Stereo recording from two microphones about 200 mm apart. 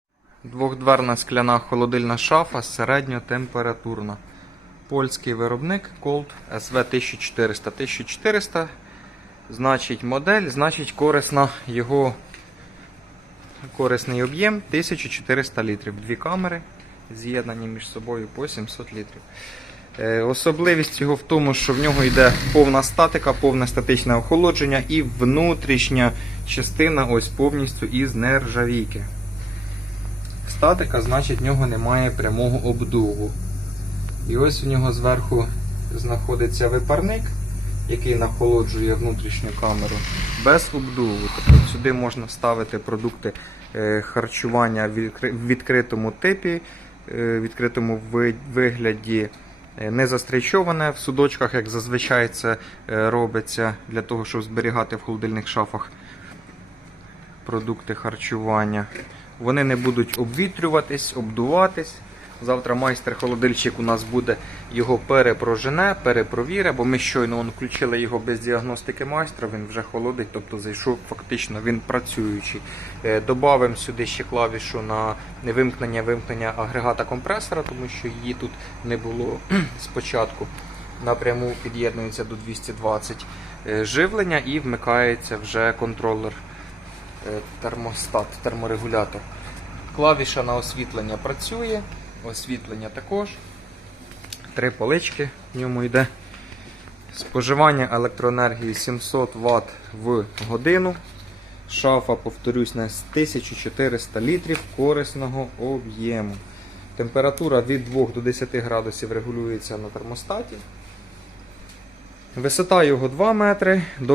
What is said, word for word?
Двохдверна скляна холодильна шафа середньотемпературна. Польський виробник Colt ес ве тисяча чотириста. тисяча чотириста значить модель, значить корисна його корисний об'єм тисяча чотириста літрів. Дві камери з'єднані між собою по сімсот літрів. Е, особливість його в тому, що в нього йде повна статика, повне статичне охолодження і внутрішня частина ось повністю із нержавійки. Статика, значить, в нього немає прямого обдуву. І ось у нього зверху знаходиться випарник, який нахолоджує внутрішню камеру без обдуву. Тобто сюди можна ставити продукти харчування в відкритому типі, в відкритому вигляді, не застрічоване в судочках, як зазвичай це робиться, для того, щоб зберігати в холодильних шафах продукти харчування. Вони не будуть обвітрюватись, обдуватись. Завтра майстер-холодильщик у нас буде його перепрожене, перепровіре, бо ми щойно он, включили його без діагностики майстра, він вже холодить, тобто зайшов фактично, він працюючий. Добавимо сюди ще клавішу на вимкнення-вимкнення агрегата компресора, тому що її тут не було спочатку. Напряму під'єднується до двісті двадцять живлення і вмикається вже контролер, термостат, терморегулятор. Клавіша на освітлення працює. Освітлення також. Три полички в ньому йде. Споживання електроенергії сімсот ватт в годину. Шафа, повторюсь, на тисяча чотириста літрів корисного об'єму. Температура від двох до десяти градусів регулюється на термостаті. Висота його два метри.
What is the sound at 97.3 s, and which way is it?
Speech, 5° right (ahead or behind).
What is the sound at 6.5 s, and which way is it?
Speech, 5° right (ahead or behind).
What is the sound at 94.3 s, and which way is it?
Speech, 10° right (ahead or behind).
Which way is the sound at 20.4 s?
5° left (ahead or behind).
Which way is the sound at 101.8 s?
20° left (ahead or behind).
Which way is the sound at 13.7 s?
5° right (ahead or behind).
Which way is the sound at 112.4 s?
Centre (ahead or behind).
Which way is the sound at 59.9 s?
15° left (ahead or behind).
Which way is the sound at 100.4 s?
10° left (ahead or behind).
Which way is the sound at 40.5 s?
15° right (ahead or behind).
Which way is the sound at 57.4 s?
10° right (ahead or behind).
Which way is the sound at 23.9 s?
15° left (ahead or behind).